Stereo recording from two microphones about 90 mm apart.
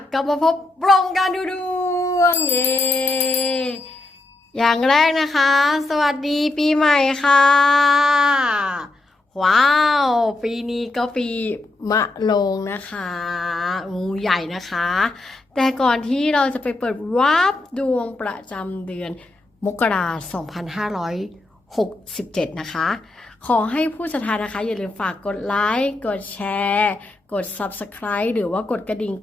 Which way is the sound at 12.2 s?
50° left (ahead or behind).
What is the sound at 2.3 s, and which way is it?
Music, 25° left (ahead or behind).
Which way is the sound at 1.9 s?
35° left (ahead or behind).